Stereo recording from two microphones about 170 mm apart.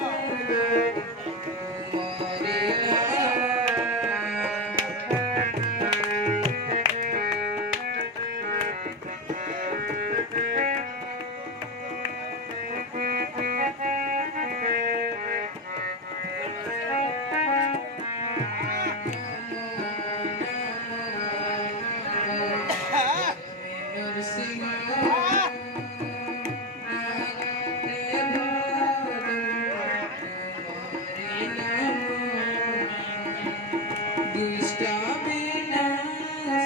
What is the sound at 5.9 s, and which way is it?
Music, 40° right (ahead or behind).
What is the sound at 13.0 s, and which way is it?
Music, 50° right (ahead or behind).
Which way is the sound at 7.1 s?
65° right (ahead or behind).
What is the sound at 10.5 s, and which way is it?
Music, 50° right (ahead or behind).